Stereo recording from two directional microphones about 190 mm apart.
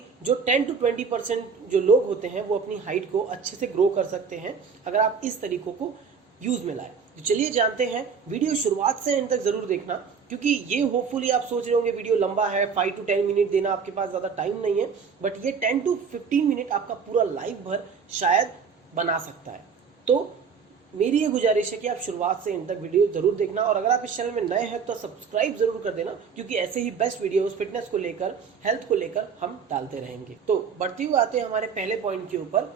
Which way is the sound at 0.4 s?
40° right (ahead or behind).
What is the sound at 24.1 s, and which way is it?
A woman's voice, 40° right (ahead or behind).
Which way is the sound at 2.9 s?
45° right (ahead or behind).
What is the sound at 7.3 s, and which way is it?
A man's voice, 40° right (ahead or behind).